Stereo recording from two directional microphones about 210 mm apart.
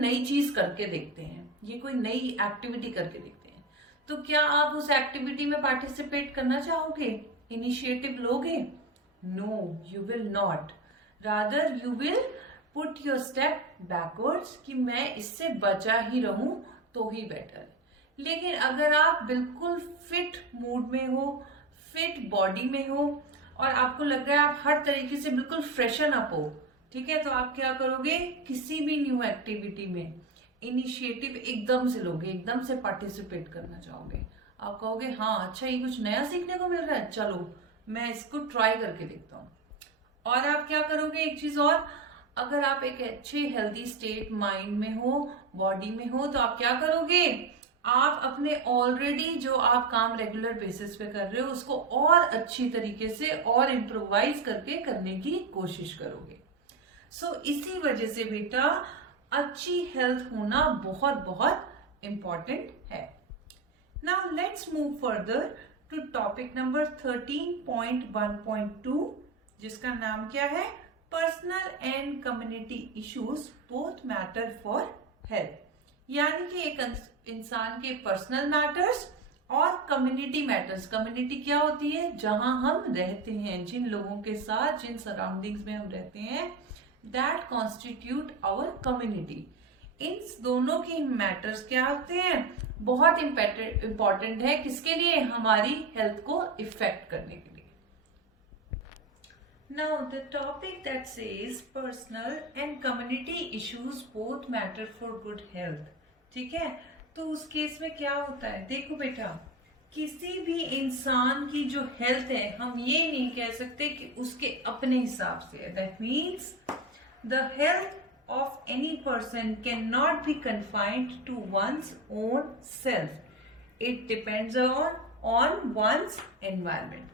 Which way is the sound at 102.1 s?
60° right (ahead or behind).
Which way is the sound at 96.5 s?
60° right (ahead or behind).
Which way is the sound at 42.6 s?
60° right (ahead or behind).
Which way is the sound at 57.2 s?
55° right (ahead or behind).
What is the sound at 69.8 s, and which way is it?
A woman's voice, 60° right (ahead or behind).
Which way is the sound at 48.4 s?
55° right (ahead or behind).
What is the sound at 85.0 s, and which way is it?
A woman's voice, 60° right (ahead or behind).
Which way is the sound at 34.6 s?
60° right (ahead or behind).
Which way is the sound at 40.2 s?
55° right (ahead or behind).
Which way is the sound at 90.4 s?
55° right (ahead or behind).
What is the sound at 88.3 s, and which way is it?
A woman's voice, 65° right (ahead or behind).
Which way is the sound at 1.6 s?
60° right (ahead or behind).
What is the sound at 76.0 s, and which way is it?
A woman's voice, 60° right (ahead or behind).